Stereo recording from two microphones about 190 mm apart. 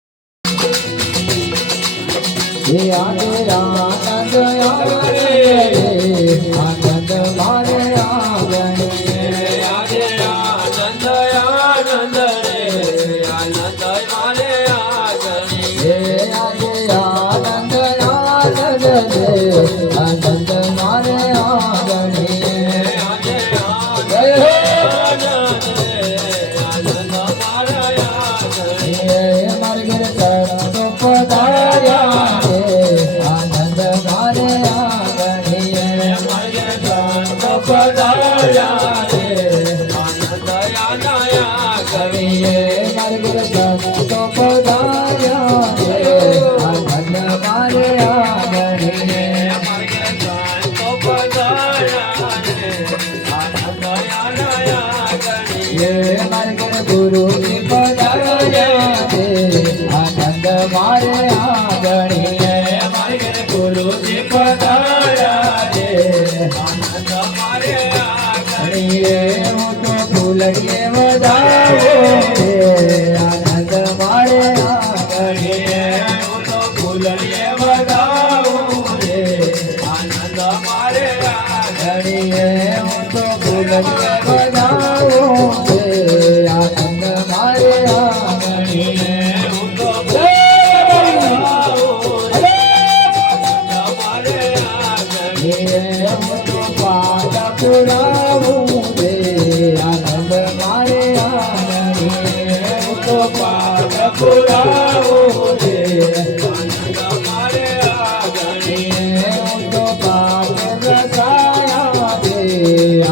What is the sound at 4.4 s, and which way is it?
Music, 30° left (ahead or behind).